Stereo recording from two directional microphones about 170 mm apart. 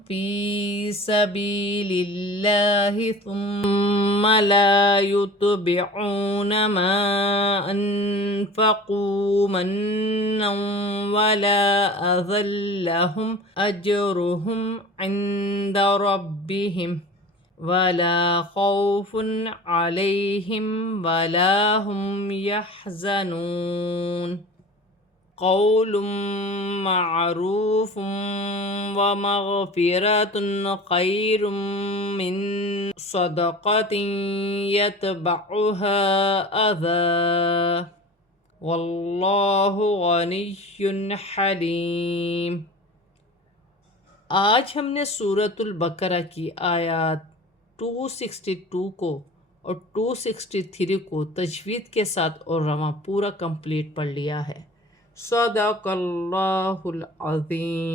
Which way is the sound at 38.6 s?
40° left (ahead or behind).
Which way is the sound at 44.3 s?
30° left (ahead or behind).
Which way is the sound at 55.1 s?
15° left (ahead or behind).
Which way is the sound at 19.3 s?
35° left (ahead or behind).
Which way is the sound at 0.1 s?
35° left (ahead or behind).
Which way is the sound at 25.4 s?
40° left (ahead or behind).